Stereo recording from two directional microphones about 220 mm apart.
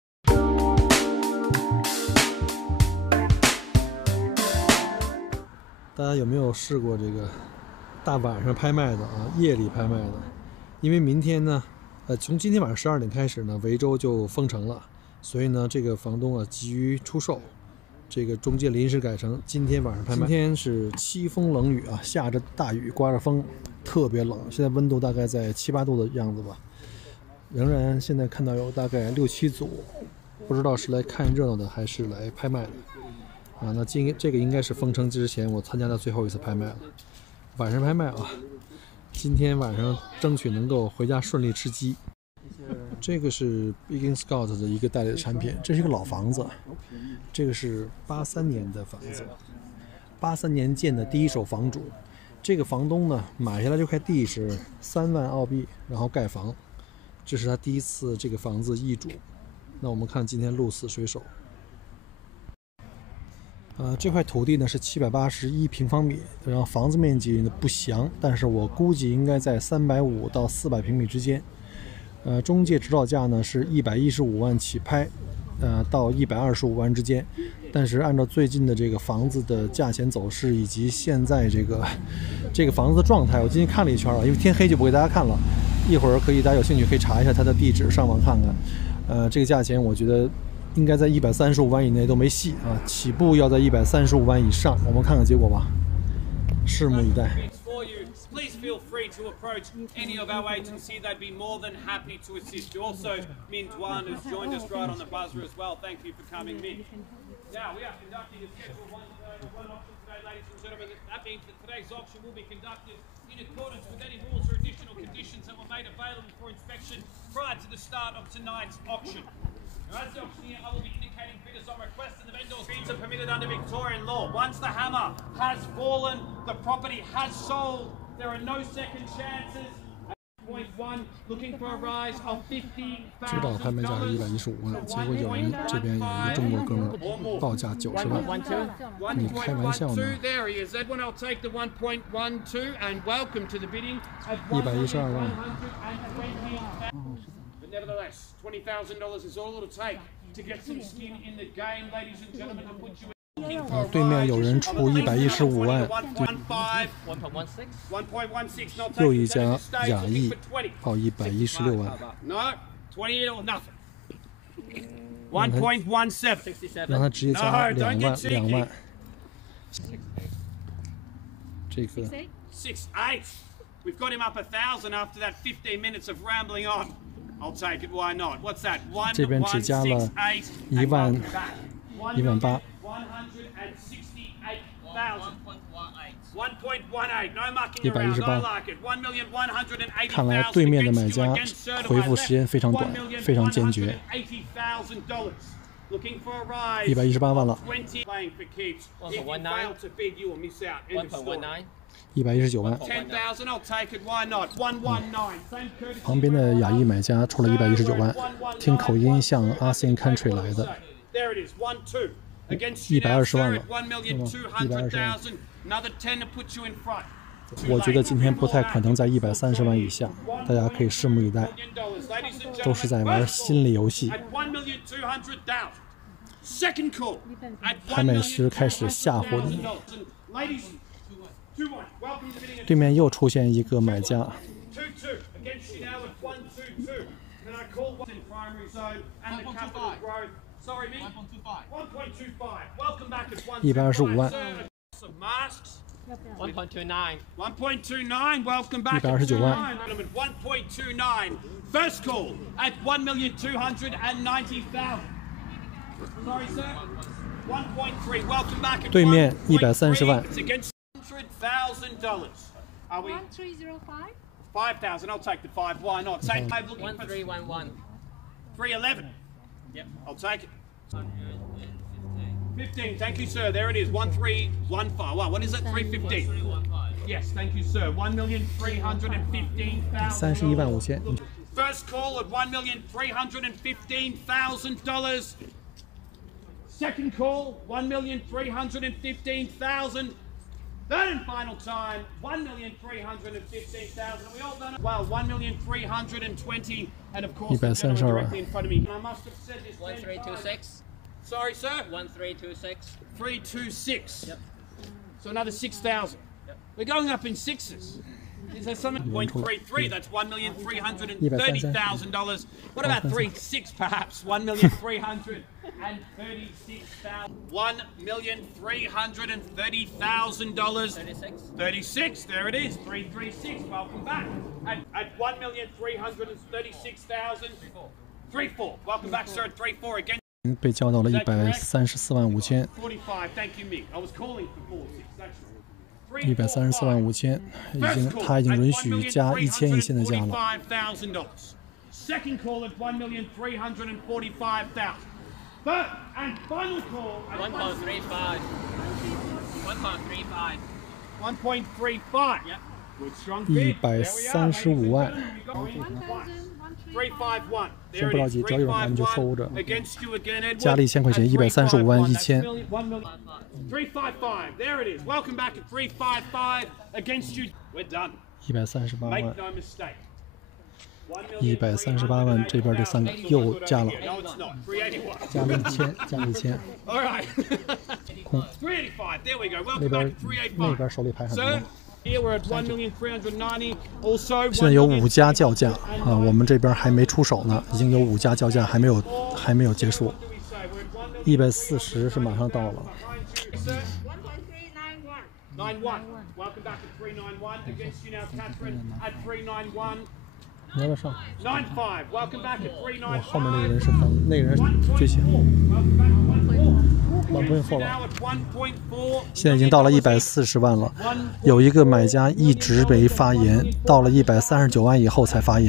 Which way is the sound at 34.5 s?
10° left (ahead or behind).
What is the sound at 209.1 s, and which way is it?
Speech, 20° left (ahead or behind).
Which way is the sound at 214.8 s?
10° right (ahead or behind).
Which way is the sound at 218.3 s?
10° left (ahead or behind).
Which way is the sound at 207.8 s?
25° left (ahead or behind).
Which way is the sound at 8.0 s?
15° left (ahead or behind).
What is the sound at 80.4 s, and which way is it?
Speech, 20° left (ahead or behind).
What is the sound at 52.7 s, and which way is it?
Speech, 30° left (ahead or behind).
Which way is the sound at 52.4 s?
15° left (ahead or behind).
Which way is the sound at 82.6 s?
25° left (ahead or behind).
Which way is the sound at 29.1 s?
5° left (ahead or behind).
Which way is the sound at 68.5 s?
25° left (ahead or behind).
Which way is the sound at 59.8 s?
10° left (ahead or behind).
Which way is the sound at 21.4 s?
30° left (ahead or behind).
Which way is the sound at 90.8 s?
30° left (ahead or behind).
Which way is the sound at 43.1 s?
15° left (ahead or behind).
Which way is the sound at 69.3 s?
5° left (ahead or behind).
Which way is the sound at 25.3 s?
20° left (ahead or behind).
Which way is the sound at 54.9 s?
5° left (ahead or behind).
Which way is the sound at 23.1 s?
25° left (ahead or behind).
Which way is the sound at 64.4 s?
10° left (ahead or behind).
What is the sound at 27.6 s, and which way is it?
A man's voice, 25° left (ahead or behind).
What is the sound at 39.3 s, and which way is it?
Speech, 15° left (ahead or behind).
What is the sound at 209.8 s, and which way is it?
Speech, 15° left (ahead or behind).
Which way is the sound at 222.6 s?
10° left (ahead or behind).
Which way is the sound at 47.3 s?
10° left (ahead or behind).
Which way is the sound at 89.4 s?
30° left (ahead or behind).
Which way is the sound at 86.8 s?
30° left (ahead or behind).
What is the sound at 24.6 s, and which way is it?
A man's voice, 30° left (ahead or behind).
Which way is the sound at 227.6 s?
10° left (ahead or behind).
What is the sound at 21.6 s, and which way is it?
Speech, 15° left (ahead or behind).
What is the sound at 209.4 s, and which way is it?
Speech, 35° left (ahead or behind).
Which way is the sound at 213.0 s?
10° left (ahead or behind).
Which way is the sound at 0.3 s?
Centre (ahead or behind).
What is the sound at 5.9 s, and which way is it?
Speech, 15° left (ahead or behind).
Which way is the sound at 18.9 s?
15° left (ahead or behind).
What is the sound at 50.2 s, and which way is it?
Speech, 20° left (ahead or behind).